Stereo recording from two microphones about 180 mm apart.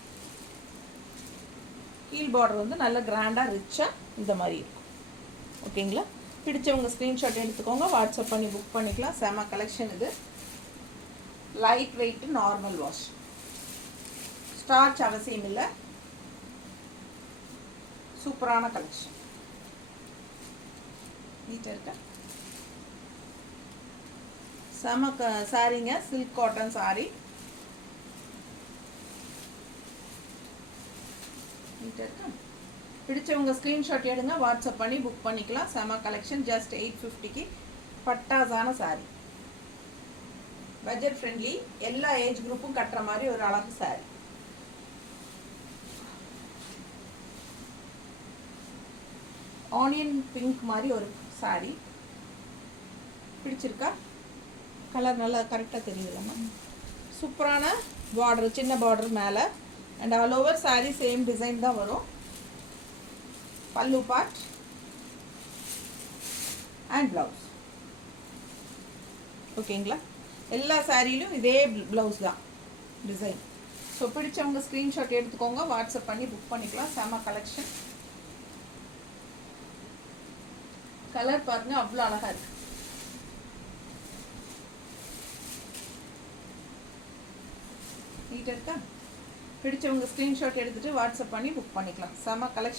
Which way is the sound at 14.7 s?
20° right (ahead or behind).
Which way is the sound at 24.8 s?
20° right (ahead or behind).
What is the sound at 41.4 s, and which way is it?
Speech, 20° right (ahead or behind).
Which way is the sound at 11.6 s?
15° right (ahead or behind).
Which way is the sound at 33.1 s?
25° right (ahead or behind).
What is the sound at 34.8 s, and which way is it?
Speech, 25° right (ahead or behind).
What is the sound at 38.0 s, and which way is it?
Speech, 20° right (ahead or behind).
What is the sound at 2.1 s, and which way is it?
A woman's voice, 25° right (ahead or behind).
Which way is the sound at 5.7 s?
30° right (ahead or behind).